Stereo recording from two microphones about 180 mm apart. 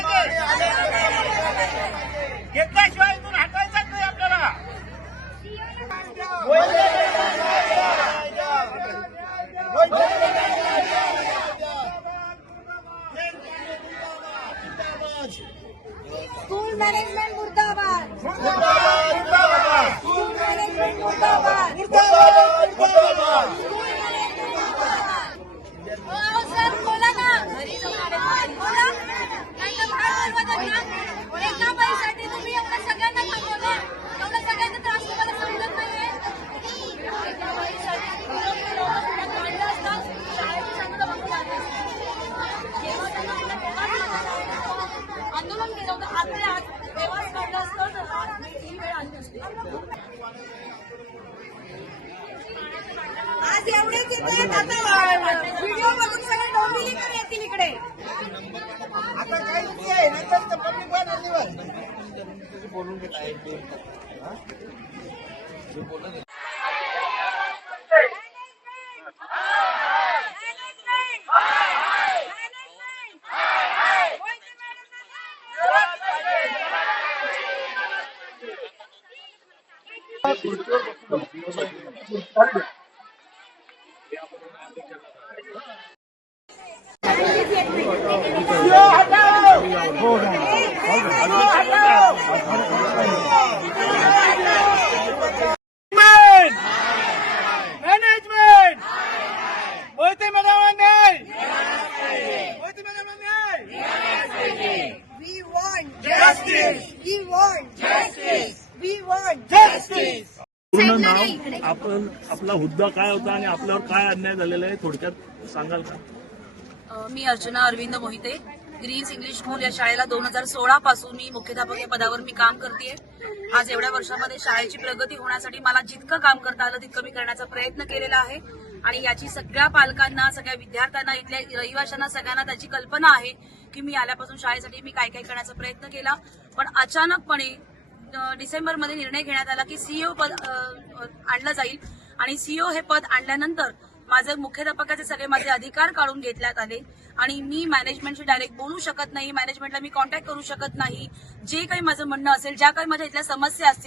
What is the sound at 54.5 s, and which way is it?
Speech, centre (ahead or behind).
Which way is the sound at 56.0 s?
15° left (ahead or behind).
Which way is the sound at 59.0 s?
20° right (ahead or behind).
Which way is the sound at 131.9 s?
Centre (ahead or behind).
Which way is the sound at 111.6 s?
70° right (ahead or behind).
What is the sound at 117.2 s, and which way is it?
Speech, centre (ahead or behind).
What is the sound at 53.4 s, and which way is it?
Chatter, 45° right (ahead or behind).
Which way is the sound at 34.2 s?
Centre (ahead or behind).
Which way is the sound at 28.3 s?
10° left (ahead or behind).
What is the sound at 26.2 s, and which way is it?
Chatter, centre (ahead or behind).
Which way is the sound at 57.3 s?
5° left (ahead or behind).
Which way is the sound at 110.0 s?
65° right (ahead or behind).